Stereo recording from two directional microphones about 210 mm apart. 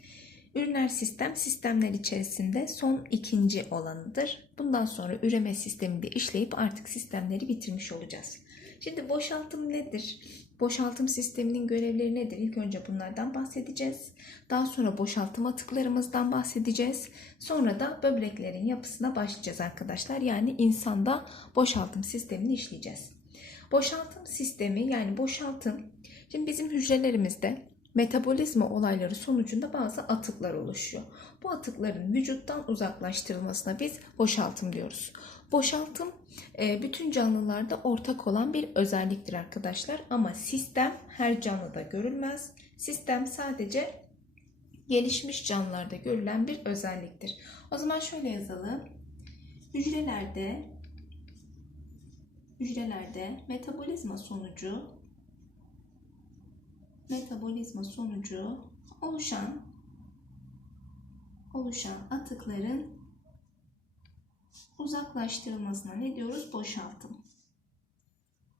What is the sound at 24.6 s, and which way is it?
A woman's voice, 45° left (ahead or behind).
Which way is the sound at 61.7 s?
45° left (ahead or behind).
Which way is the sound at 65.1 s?
45° left (ahead or behind).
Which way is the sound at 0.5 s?
45° left (ahead or behind).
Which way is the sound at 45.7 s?
40° left (ahead or behind).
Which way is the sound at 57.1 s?
45° left (ahead or behind).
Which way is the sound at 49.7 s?
45° left (ahead or behind).